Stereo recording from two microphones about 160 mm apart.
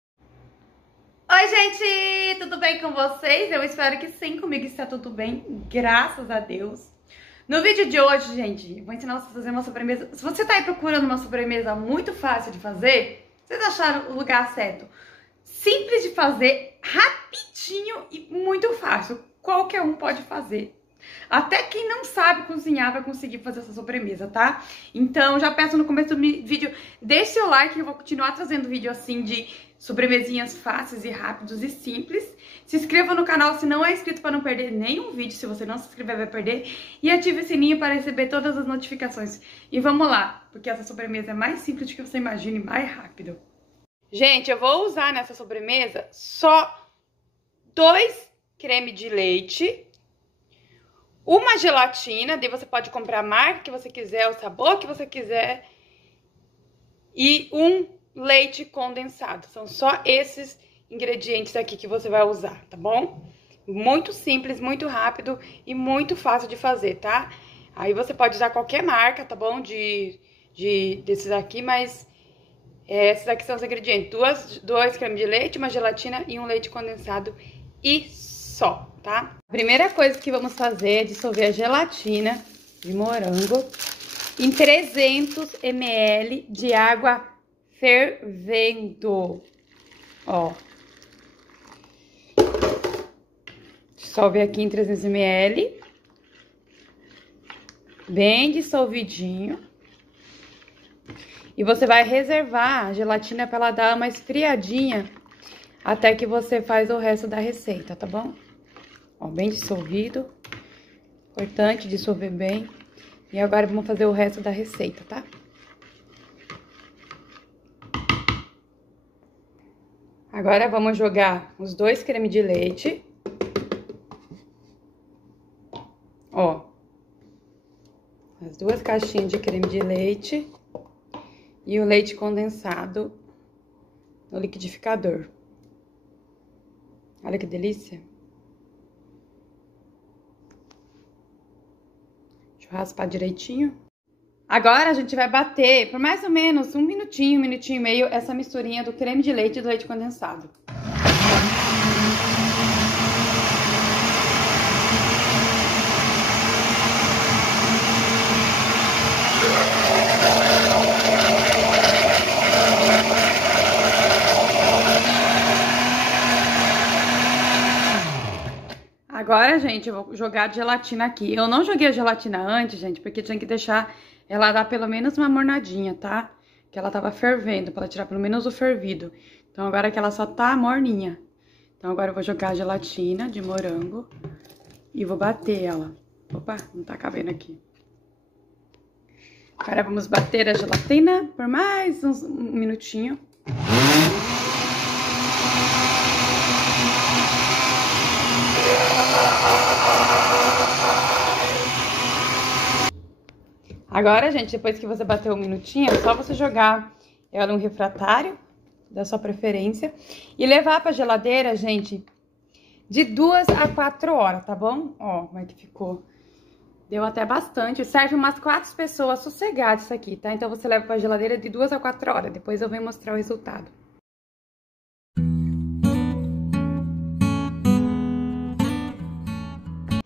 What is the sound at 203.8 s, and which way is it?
A woman's voice, 5° left (ahead or behind).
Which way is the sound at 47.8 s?
15° right (ahead or behind).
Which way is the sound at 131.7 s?
Centre (ahead or behind).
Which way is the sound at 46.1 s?
15° right (ahead or behind).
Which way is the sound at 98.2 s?
5° right (ahead or behind).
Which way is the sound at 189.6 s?
5° left (ahead or behind).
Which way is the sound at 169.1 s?
15° right (ahead or behind).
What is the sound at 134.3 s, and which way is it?
Speech, centre (ahead or behind).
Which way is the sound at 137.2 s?
Centre (ahead or behind).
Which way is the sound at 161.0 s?
5° right (ahead or behind).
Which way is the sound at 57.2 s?
10° right (ahead or behind).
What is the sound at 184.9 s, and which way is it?
A woman's voice, 15° right (ahead or behind).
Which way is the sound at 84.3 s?
Centre (ahead or behind).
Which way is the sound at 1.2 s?
10° right (ahead or behind).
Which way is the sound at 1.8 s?
10° right (ahead or behind).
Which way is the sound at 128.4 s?
Centre (ahead or behind).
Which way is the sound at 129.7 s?
Centre (ahead or behind).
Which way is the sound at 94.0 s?
5° right (ahead or behind).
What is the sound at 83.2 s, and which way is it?
Speech, 15° right (ahead or behind).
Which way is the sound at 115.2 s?
5° right (ahead or behind).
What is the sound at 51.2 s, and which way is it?
A woman's voice, 15° right (ahead or behind).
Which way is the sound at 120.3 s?
Centre (ahead or behind).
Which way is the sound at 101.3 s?
5° right (ahead or behind).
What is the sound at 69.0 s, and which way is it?
A woman's voice, 15° right (ahead or behind).